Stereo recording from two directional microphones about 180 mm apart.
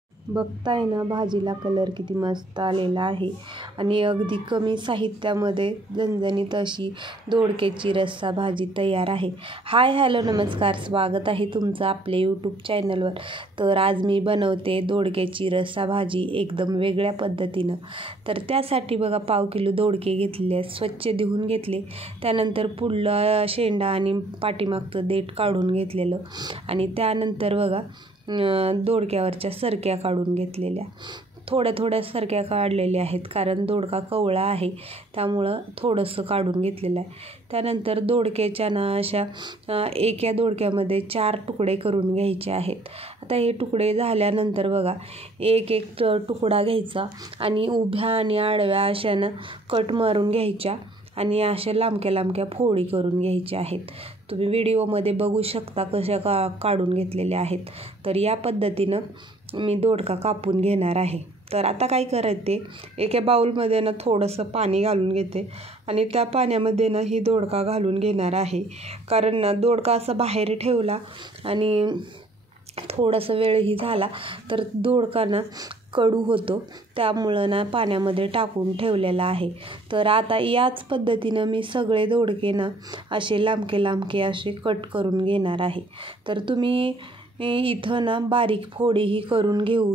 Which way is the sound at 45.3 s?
30° right (ahead or behind).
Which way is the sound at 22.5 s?
30° right (ahead or behind).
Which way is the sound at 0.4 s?
25° right (ahead or behind).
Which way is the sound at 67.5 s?
35° right (ahead or behind).